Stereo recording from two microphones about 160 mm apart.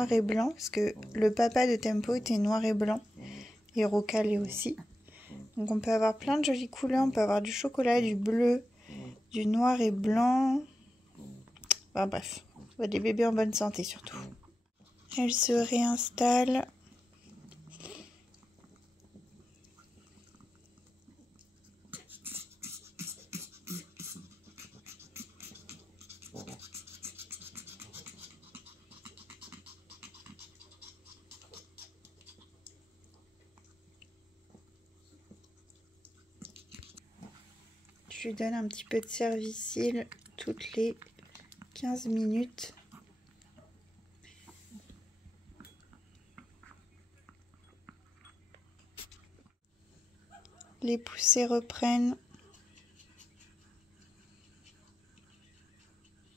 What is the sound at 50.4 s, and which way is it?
Speech, 5° right (ahead or behind).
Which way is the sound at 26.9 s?
15° right (ahead or behind).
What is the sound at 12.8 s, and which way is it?
A woman's voice, centre (ahead or behind).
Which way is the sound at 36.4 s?
40° right (ahead or behind).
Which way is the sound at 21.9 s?
10° right (ahead or behind).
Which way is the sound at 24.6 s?
15° right (ahead or behind).